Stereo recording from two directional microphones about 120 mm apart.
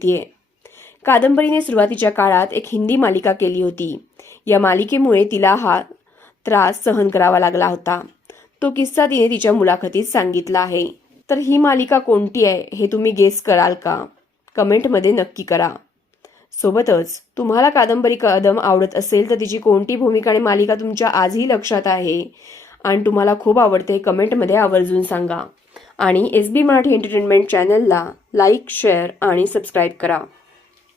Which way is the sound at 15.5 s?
25° left (ahead or behind).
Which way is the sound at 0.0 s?
20° left (ahead or behind).